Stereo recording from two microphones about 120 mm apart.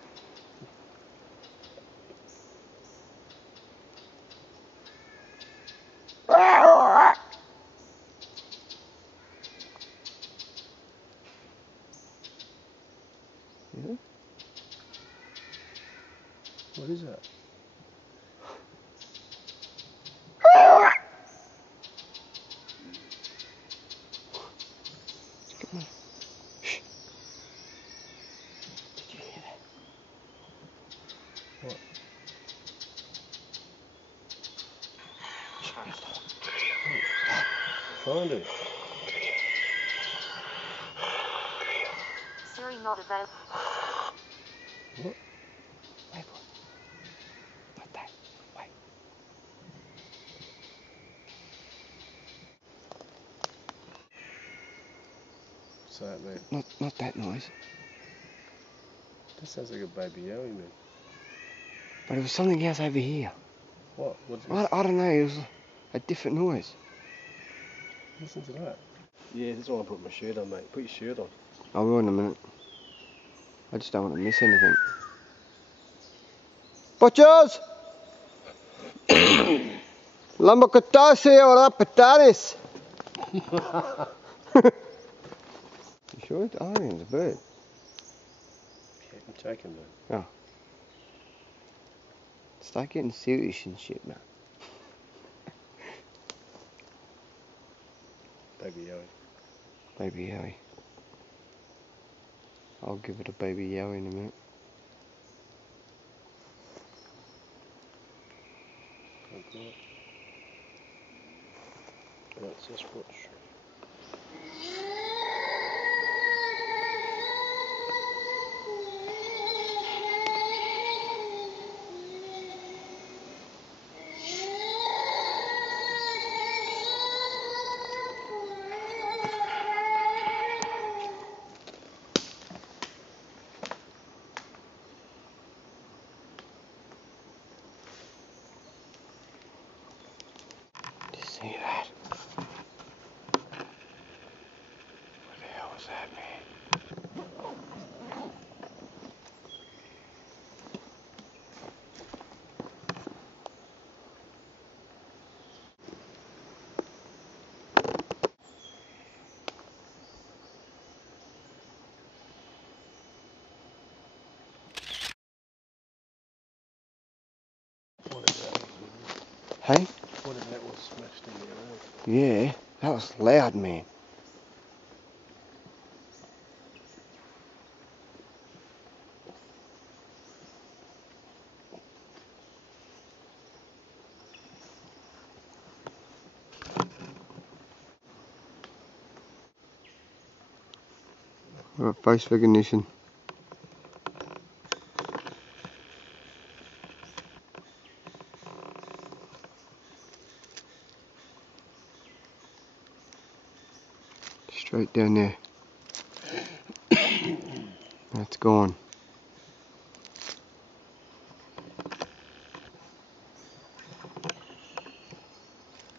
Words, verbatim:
Yeah? What is that? Come on. Shh. Did you hear that? What? Find it. Siri not available. What? Wait, what? Not that. Wait. What's that, man? Not, not that noise. That sounds like a baby yowie, man. But it was something else over here. What? What's I, I don't know. It was a different noise. Listen to that. Yeah, this is why I put my shirt on, mate. Put your shirt on. I will in a minute. I just don't want to miss anything. Pochos! Lambocotase ora petaris! You sure? Oh, it's a bird. Yeah, I'm taking that. Oh. Start getting serious and shit, man. Baby yowie. Baby yowie. I'll give it a baby yowie in a minute. Okay. Let's just watch. See that? What the hell was that, man? What is that? Hey? What if that was smashed in the air? Yeah, that was loud, man. Alright, face recognition. Straight down there. That's gone.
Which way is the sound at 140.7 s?
20° left (ahead or behind).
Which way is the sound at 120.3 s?
25° right (ahead or behind).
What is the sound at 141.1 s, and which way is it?
Dog, centre (ahead or behind).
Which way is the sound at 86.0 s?
5° left (ahead or behind).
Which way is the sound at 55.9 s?
5° left (ahead or behind).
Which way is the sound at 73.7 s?
Centre (ahead or behind).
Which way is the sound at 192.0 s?
Centre (ahead or behind).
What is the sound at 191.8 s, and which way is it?
Pig, centre (ahead or behind).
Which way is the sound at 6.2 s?
Centre (ahead or behind).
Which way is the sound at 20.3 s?
Centre (ahead or behind).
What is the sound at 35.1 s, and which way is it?
Horse, centre (ahead or behind).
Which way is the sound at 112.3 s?
Centre (ahead or behind).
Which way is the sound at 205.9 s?
20° left (ahead or behind).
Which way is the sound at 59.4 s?
Centre (ahead or behind).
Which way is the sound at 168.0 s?
5° left (ahead or behind).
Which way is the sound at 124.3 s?
20° right (ahead or behind).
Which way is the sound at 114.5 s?
5° right (ahead or behind).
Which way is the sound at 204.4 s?
Centre (ahead or behind).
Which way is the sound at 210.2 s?
20° left (ahead or behind).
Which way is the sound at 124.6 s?
Centre (ahead or behind).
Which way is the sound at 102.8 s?
5° left (ahead or behind).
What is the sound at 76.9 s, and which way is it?
A man's voice, centre (ahead or behind).